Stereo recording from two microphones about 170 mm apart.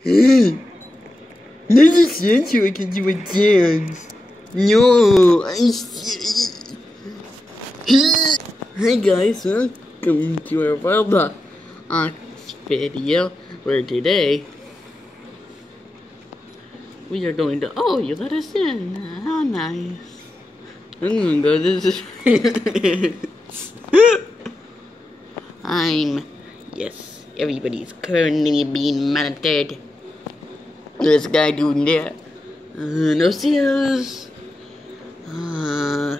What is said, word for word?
Hey, there's a sensor I can do a dance. No, I see. Hey guys, welcome to our Roblox video, where today we are going to. Oh, you let us in. How nice. I'm gonna go to this. I'm. Yes, everybody's currently being monitored. This guy doing that. Uh, no seals. Uh,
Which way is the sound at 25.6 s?
Centre (ahead or behind).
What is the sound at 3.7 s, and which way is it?
Speech, 55° left (ahead or behind).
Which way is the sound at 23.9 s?
5° right (ahead or behind).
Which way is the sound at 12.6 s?
5° left (ahead or behind).